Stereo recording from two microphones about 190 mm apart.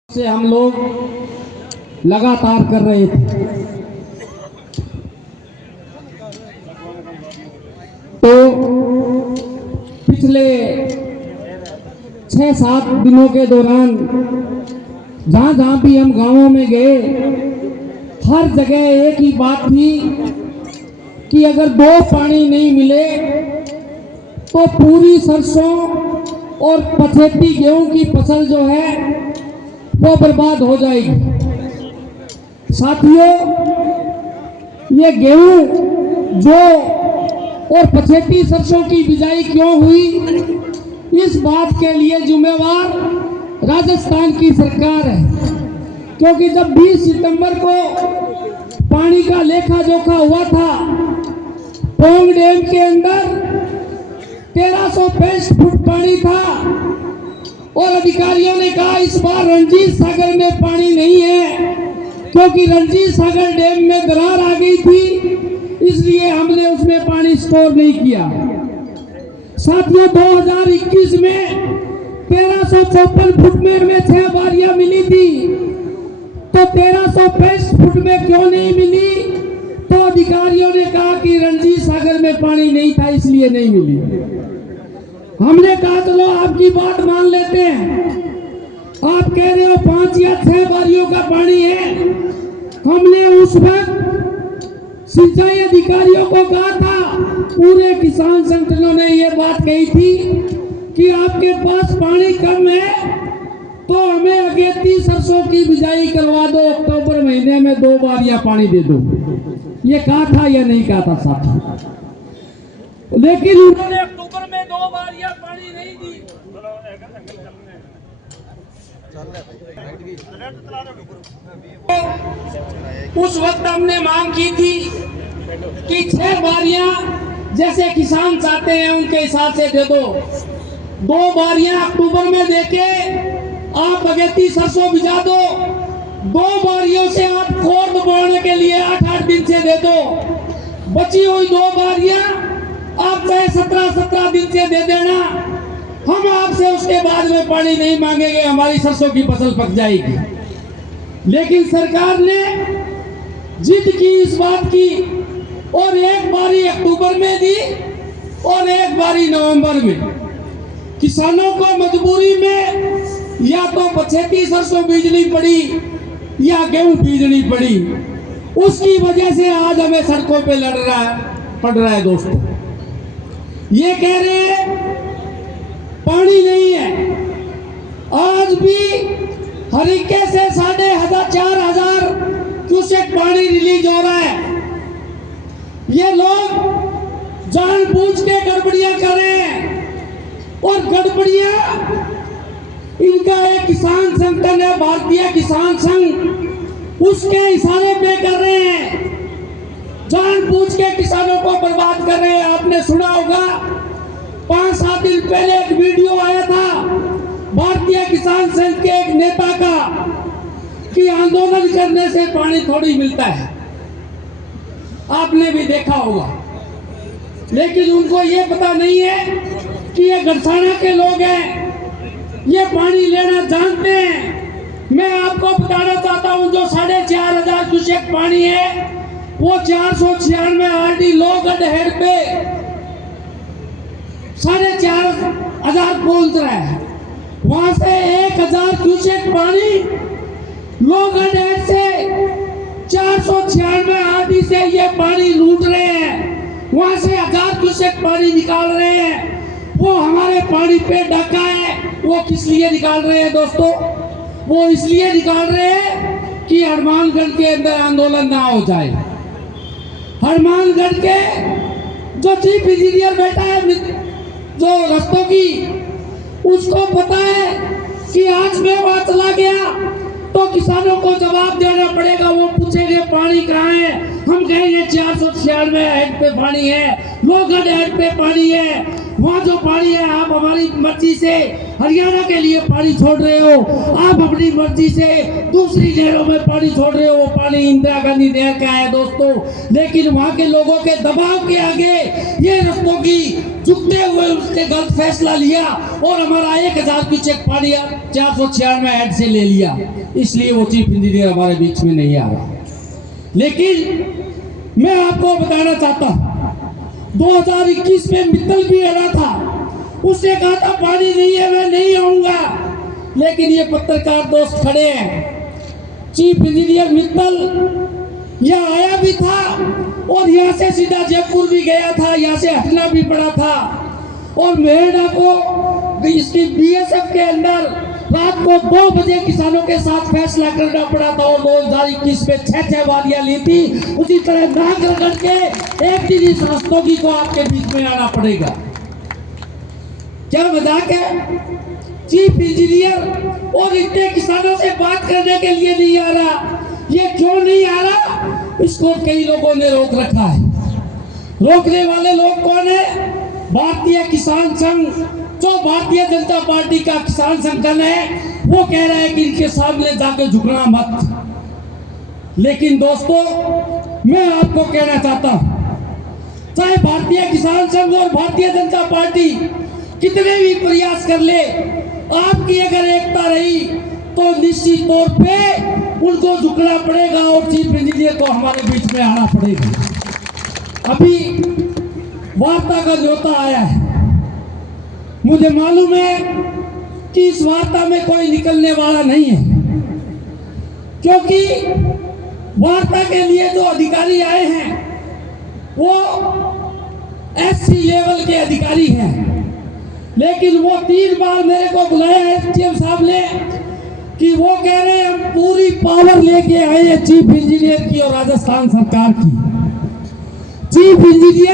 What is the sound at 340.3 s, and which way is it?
A man's voice, 50° left (ahead or behind).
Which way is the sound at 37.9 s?
25° left (ahead or behind).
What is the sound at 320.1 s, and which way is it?
A man's voice, 45° left (ahead or behind).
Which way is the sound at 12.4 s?
30° left (ahead or behind).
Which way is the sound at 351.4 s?
50° left (ahead or behind).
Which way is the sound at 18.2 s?
35° left (ahead or behind).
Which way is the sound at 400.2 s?
45° left (ahead or behind).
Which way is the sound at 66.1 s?
35° left (ahead or behind).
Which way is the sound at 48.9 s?
35° left (ahead or behind).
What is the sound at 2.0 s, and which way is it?
A man's voice, 30° left (ahead or behind).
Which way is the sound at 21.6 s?
35° left (ahead or behind).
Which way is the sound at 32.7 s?
30° left (ahead or behind).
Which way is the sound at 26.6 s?
30° left (ahead or behind).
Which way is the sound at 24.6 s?
30° left (ahead or behind).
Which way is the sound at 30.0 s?
25° left (ahead or behind).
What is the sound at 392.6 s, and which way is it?
A man's voice, 50° left (ahead or behind).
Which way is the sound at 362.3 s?
50° left (ahead or behind).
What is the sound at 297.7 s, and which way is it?
Speech, 45° left (ahead or behind).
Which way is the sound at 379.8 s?
45° right (ahead or behind).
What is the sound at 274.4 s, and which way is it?
A man's voice, 50° left (ahead or behind).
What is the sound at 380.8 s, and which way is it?
Speech, 60° left (ahead or behind).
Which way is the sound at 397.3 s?
45° left (ahead or behind).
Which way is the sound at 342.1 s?
50° left (ahead or behind).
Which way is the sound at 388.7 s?
50° left (ahead or behind).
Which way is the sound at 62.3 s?
30° left (ahead or behind).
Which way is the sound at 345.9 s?
45° left (ahead or behind).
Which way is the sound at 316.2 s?
30° left (ahead or behind).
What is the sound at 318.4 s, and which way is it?
Speech, 45° left (ahead or behind).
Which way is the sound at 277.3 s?
50° left (ahead or behind).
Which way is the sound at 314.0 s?
35° left (ahead or behind).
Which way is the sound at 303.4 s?
45° left (ahead or behind).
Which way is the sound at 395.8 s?
50° left (ahead or behind).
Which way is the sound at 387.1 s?
50° left (ahead or behind).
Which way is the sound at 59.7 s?
30° left (ahead or behind).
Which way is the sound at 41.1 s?
20° left (ahead or behind).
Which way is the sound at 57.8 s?
25° left (ahead or behind).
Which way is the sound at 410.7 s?
50° left (ahead or behind).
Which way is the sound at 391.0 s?
50° left (ahead or behind).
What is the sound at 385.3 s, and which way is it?
Speech, 50° left (ahead or behind).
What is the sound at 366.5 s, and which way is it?
Speech, 50° left (ahead or behind).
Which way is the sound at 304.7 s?
45° left (ahead or behind).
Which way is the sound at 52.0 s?
30° left (ahead or behind).